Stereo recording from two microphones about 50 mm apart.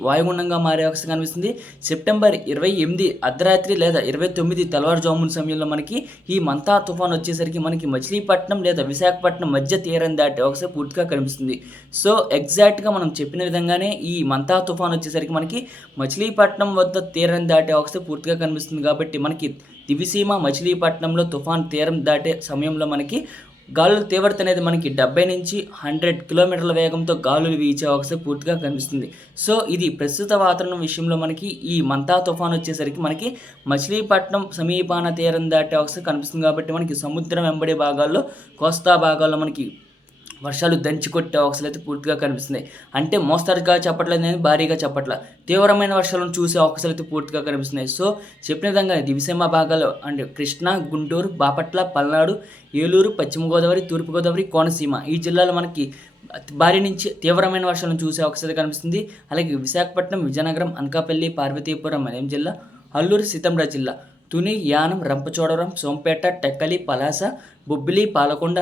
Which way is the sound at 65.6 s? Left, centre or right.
Right.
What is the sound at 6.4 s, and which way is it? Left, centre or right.
Speech, right.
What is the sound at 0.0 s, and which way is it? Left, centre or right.
Speech, right.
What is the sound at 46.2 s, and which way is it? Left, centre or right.
Speech, centre.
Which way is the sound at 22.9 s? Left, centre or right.
Right.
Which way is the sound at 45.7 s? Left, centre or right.
Right.